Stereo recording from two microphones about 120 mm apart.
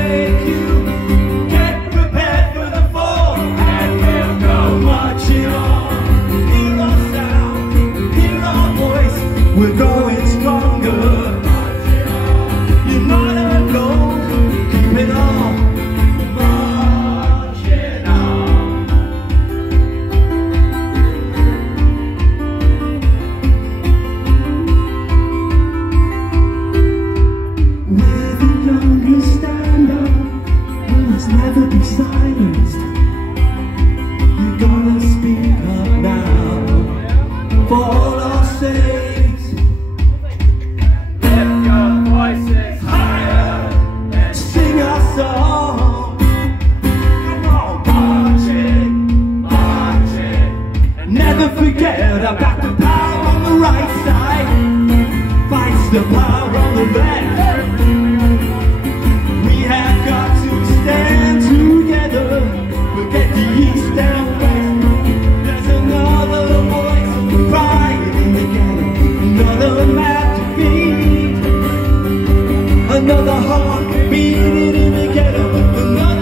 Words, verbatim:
We're going stronger. You're not alone. Keep it on. Marching on. We're the youngest stand up. We must never be silenced. You gotta speak up now. For all our sakes. Never forget about the power on the right side fights the power on the left. We have got to stand together. Forget the east and west. There's another voice fighting together. Another map to feed. Another heart beating together.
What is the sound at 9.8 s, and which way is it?
Music, 15° left (ahead or behind).